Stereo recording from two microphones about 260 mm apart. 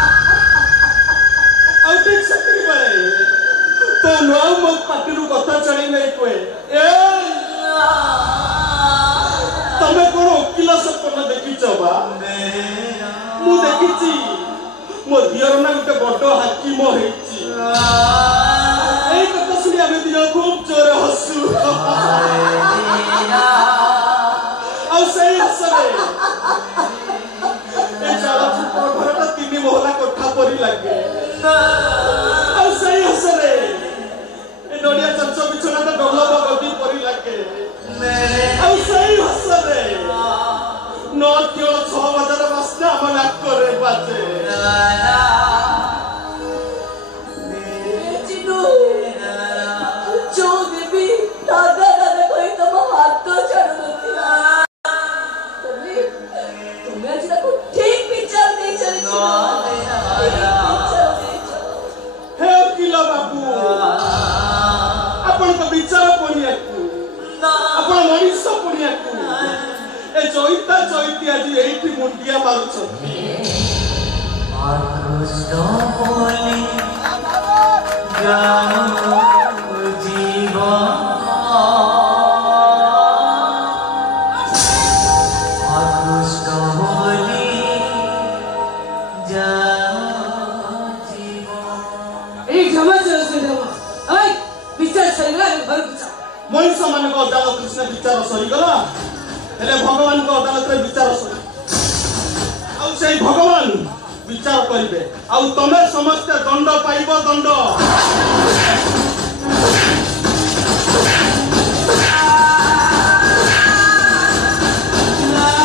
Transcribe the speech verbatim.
तो नुआ मो पार्टी कथा चढ़ी नहीं कहे तमें कौन वकिल सपन देखीच बा मु देखी मो दियर ना गोटे बड़ हाकिम होती कथा शुणी आम दिज खूब जोर हसु आई हसरे घरटा तीन महला कोठा परी लगे आई हसरे नड़िया चंच बिछना डलभ गदी परी लगे आई हसरे नौ छह बजार बास्ना आम नाकरे बाजे जो देवी दादा दादा कोई तुम हाथ तो छाड़ तुम्हें तुम्हें आज तक ठीक विचार नहीं चली हे वकील बाबू अपन तो विचार पड़िया अपन मनीष पड़िया ए चैता चैती आज यही मुंडिया मारुछंती मनुष्य मान अदालत कृष्ण विचार सरीगला भगवान को अदालत विचार सरी भगवान विचार करेंगे आमे समस्ते दंड पाइब दंड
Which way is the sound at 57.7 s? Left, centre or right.
Centre.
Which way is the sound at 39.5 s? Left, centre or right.
Centre.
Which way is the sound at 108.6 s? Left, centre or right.
Centre.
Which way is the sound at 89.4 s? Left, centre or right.
Centre.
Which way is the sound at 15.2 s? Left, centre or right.
Centre.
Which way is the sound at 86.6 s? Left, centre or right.
Centre.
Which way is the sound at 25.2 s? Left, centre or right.
Centre.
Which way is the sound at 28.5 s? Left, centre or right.
Right.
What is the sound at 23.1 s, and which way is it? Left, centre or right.
Music, centre.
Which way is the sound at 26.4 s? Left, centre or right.
Centre.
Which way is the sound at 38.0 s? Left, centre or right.
Centre.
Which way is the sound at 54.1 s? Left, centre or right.
Centre.